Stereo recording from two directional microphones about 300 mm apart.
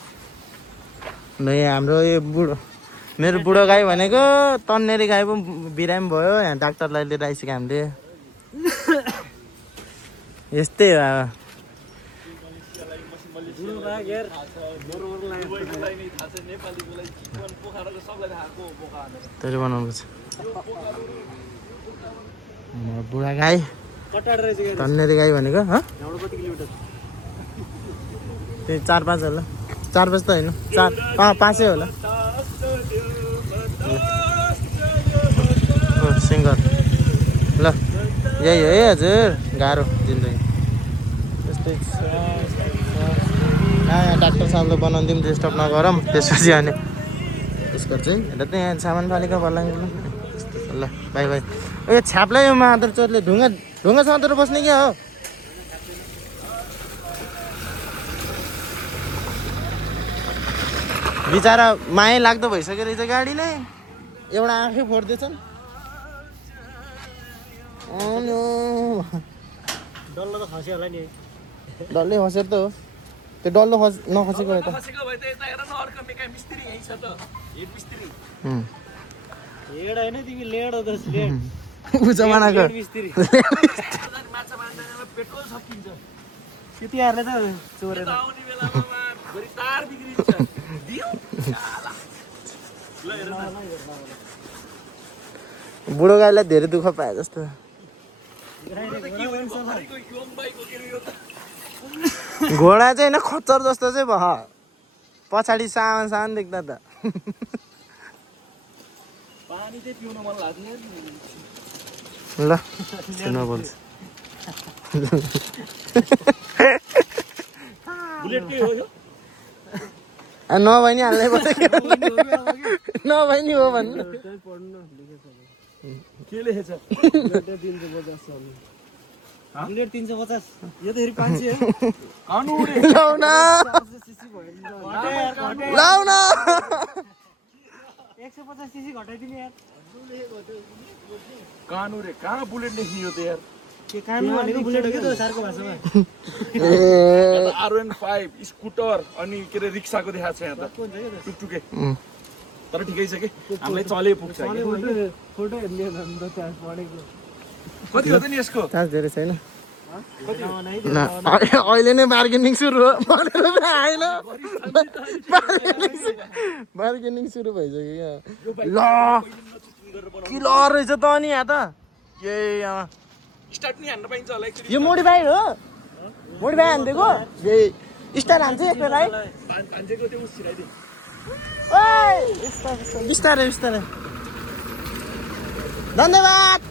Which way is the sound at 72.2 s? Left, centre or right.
Right.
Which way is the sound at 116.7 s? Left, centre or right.
Centre.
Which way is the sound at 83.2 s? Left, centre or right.
Centre.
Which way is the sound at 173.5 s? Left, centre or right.
Left.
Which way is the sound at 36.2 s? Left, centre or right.
Centre.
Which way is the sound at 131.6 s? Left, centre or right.
Centre.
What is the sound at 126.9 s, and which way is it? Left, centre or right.
Speech, right.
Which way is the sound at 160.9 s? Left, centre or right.
Centre.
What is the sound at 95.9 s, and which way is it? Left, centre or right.
Speech, centre.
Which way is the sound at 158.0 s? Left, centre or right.
Centre.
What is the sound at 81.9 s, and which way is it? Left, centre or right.
Speech, centre.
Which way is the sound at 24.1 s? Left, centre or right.
Left.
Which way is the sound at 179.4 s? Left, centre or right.
Left.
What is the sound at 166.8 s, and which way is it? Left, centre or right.
Speech, centre.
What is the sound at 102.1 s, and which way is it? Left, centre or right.
Speech, centre.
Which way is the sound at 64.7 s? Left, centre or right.
Right.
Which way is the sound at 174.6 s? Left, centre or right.
Centre.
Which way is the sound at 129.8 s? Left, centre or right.
Left.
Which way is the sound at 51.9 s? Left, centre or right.
Centre.